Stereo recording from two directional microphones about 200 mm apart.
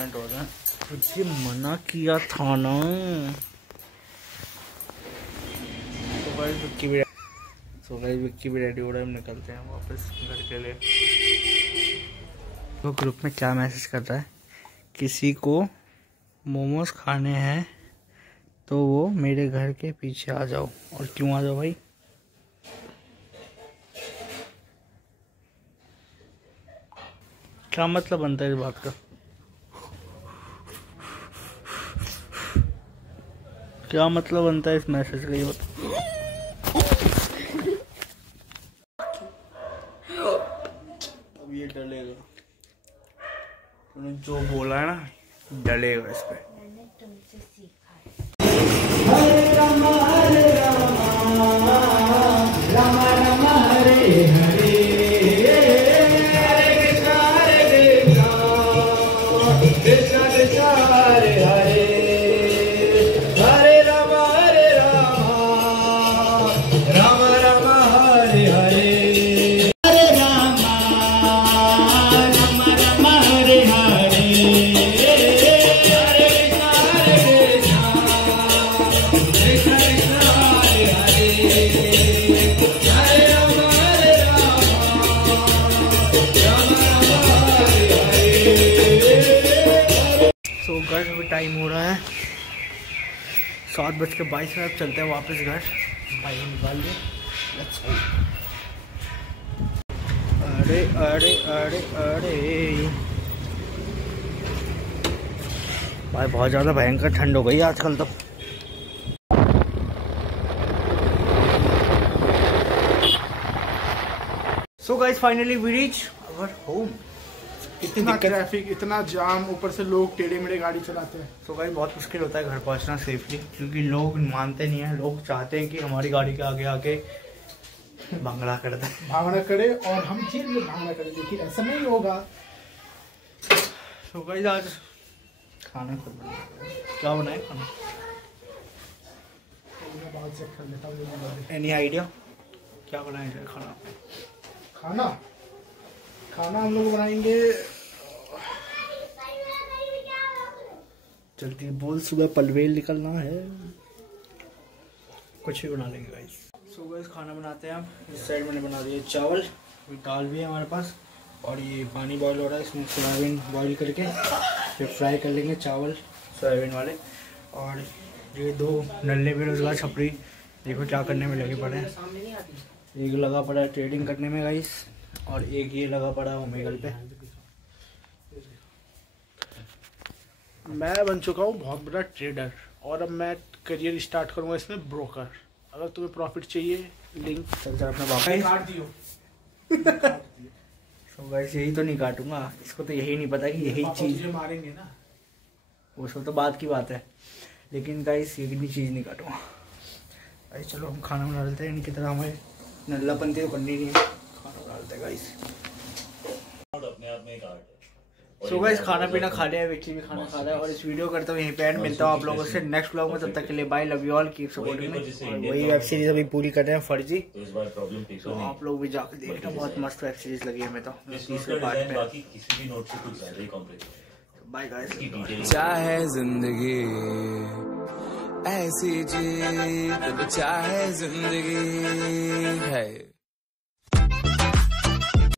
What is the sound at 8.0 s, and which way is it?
Speech, 55° right (ahead or behind).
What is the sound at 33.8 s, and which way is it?
Speech, 5° left (ahead or behind).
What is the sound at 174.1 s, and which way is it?
Speech, 15° left (ahead or behind).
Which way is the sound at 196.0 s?
5° left (ahead or behind).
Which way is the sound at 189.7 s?
25° right (ahead or behind).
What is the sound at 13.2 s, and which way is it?
Speech, 15° right (ahead or behind).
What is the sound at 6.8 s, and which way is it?
Speech, 30° right (ahead or behind).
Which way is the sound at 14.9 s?
5° right (ahead or behind).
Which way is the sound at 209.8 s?
25° left (ahead or behind).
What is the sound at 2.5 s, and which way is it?
Speech, 25° right (ahead or behind).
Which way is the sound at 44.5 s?
5° right (ahead or behind).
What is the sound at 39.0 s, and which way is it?
Bow-wow, 10° right (ahead or behind).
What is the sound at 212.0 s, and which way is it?
Music, centre (ahead or behind).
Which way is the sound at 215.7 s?
40° right (ahead or behind).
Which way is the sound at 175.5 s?
30° left (ahead or behind).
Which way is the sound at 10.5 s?
5° right (ahead or behind).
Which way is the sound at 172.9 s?
30° left (ahead or behind).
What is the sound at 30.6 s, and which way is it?
Snort, 5° right (ahead or behind).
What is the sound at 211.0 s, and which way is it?
Speech, centre (ahead or behind).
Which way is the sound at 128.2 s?
5° right (ahead or behind).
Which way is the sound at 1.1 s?
15° right (ahead or behind).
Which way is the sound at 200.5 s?
10° right (ahead or behind).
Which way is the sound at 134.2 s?
5° right (ahead or behind).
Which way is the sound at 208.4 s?
Centre (ahead or behind).